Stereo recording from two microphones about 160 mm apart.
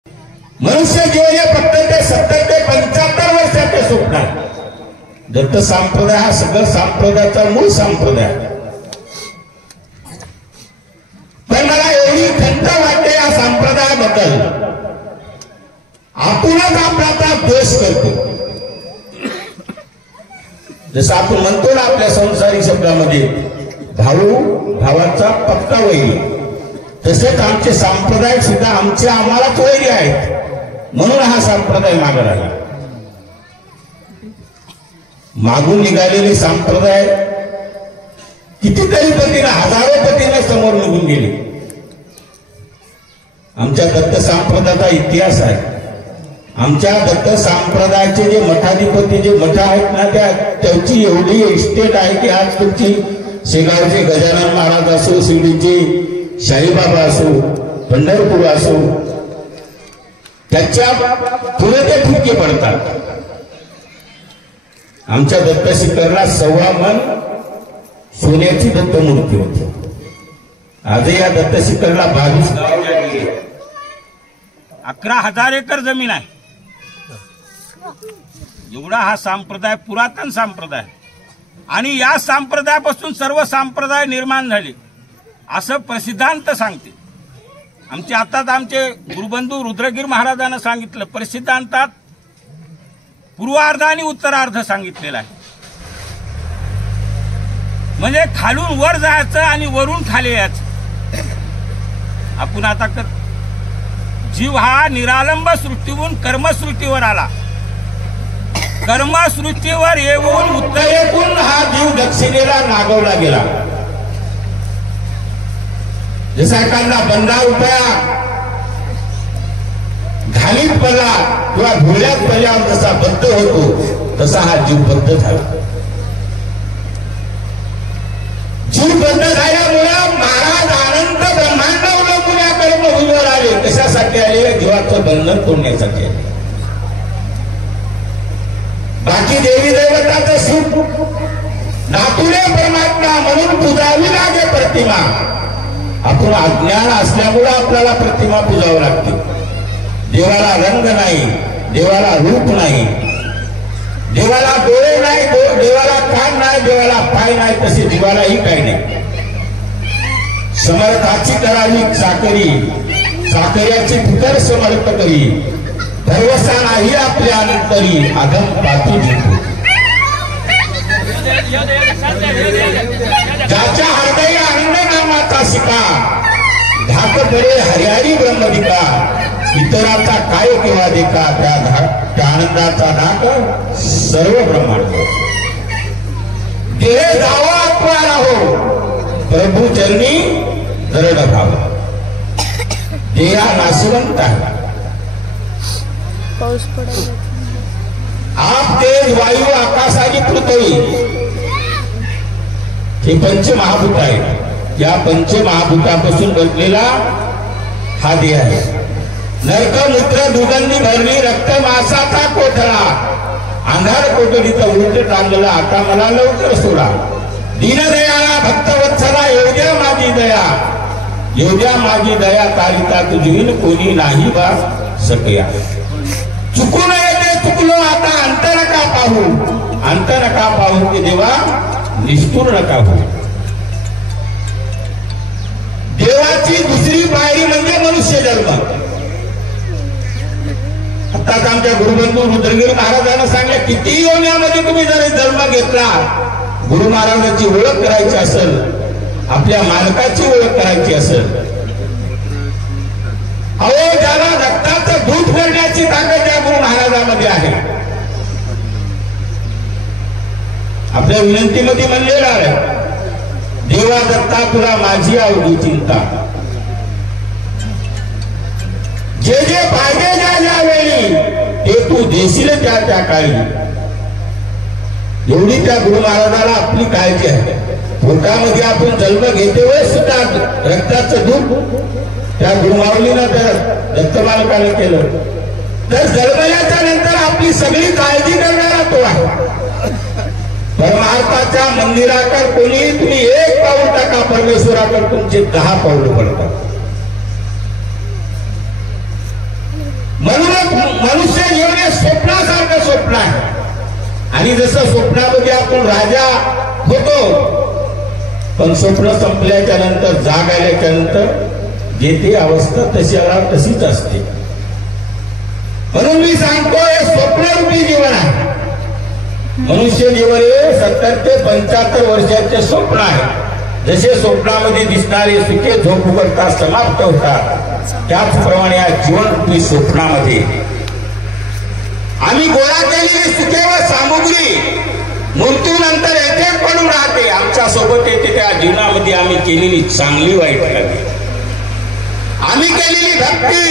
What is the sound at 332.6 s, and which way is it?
A man's voice, 25° right (ahead or behind).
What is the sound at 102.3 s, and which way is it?
A man's voice, 5° left (ahead or behind).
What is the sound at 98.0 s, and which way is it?
Speech, 5° left (ahead or behind).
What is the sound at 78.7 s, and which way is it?
Speech, 5° left (ahead or behind).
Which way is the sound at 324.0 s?
15° right (ahead or behind).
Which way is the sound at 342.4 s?
30° right (ahead or behind).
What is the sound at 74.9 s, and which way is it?
Speech, 5° left (ahead or behind).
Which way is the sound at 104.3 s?
Centre (ahead or behind).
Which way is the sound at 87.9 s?
Centre (ahead or behind).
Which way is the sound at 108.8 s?
Centre (ahead or behind).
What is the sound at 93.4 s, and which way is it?
Speech, centre (ahead or behind).